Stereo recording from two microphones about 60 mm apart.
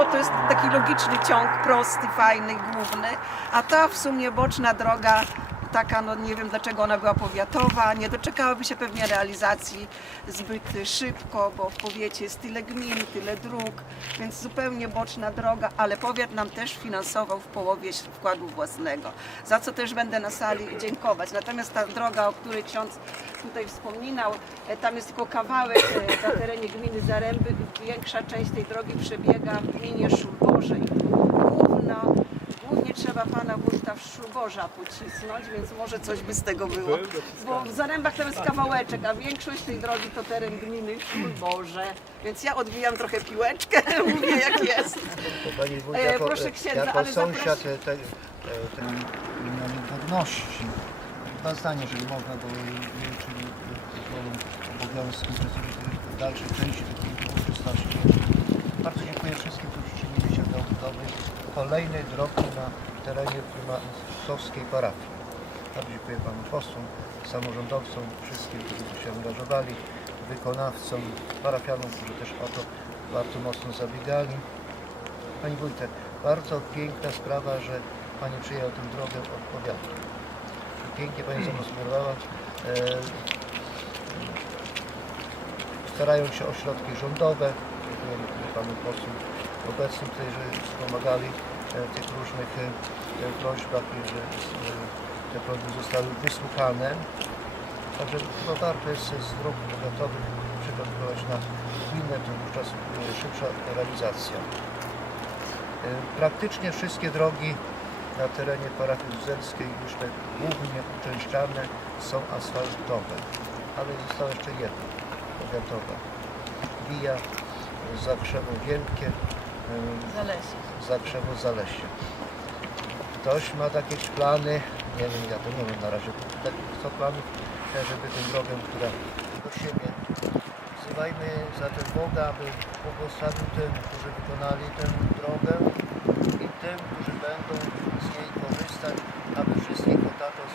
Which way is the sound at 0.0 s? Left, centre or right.
Centre.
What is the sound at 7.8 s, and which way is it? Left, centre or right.
Speech, centre.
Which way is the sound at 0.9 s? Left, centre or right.
Centre.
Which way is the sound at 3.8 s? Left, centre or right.
Centre.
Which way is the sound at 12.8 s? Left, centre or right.
Right.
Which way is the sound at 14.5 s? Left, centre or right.
Centre.